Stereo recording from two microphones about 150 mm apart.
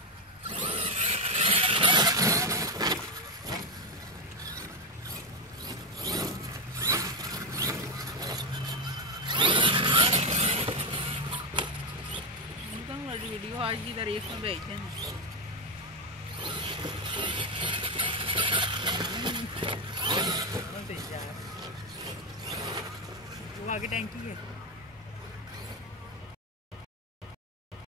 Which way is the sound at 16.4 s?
30° right (ahead or behind).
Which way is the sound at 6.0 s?
20° right (ahead or behind).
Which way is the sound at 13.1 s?
35° right (ahead or behind).